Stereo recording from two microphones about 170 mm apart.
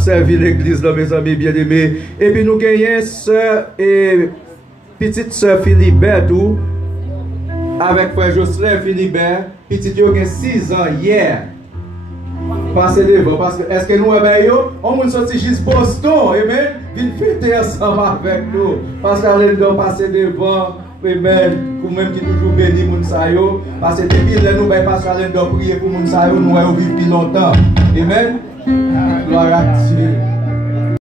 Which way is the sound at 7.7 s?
35° right (ahead or behind).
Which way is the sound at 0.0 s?
5° left (ahead or behind).